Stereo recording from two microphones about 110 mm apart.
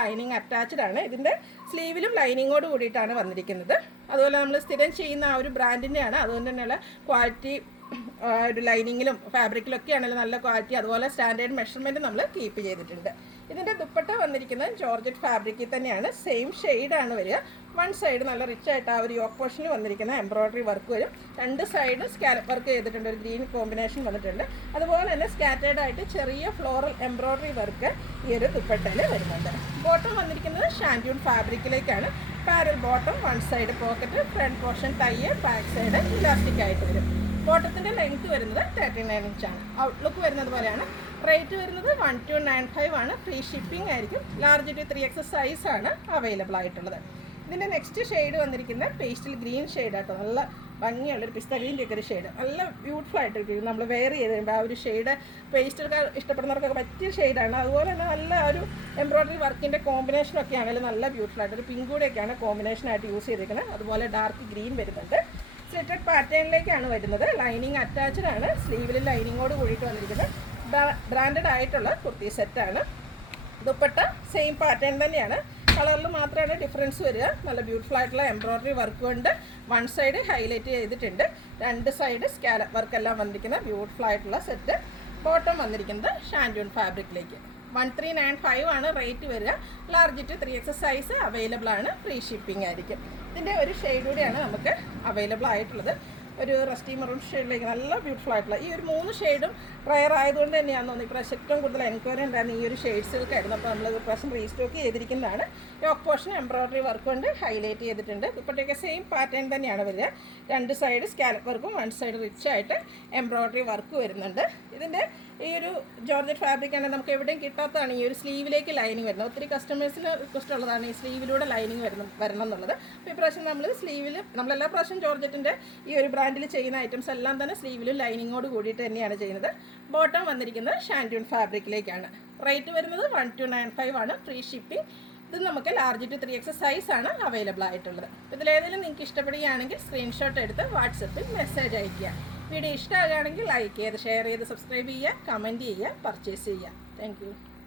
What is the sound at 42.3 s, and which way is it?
A woman's voice, 50° right (ahead or behind).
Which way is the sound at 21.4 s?
45° right (ahead or behind).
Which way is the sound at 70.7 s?
50° right (ahead or behind).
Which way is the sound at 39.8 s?
50° right (ahead or behind).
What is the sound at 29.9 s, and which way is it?
A woman's voice, 50° right (ahead or behind).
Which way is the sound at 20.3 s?
35° right (ahead or behind).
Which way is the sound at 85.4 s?
55° right (ahead or behind).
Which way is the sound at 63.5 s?
50° right (ahead or behind).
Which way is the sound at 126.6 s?
50° right (ahead or behind).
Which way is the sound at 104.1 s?
50° right (ahead or behind).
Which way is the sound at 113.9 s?
55° right (ahead or behind).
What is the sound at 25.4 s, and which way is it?
A woman's voice, 50° right (ahead or behind).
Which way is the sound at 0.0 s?
55° right (ahead or behind).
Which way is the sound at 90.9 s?
55° right (ahead or behind).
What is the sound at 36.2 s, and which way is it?
A woman's voice, 50° right (ahead or behind).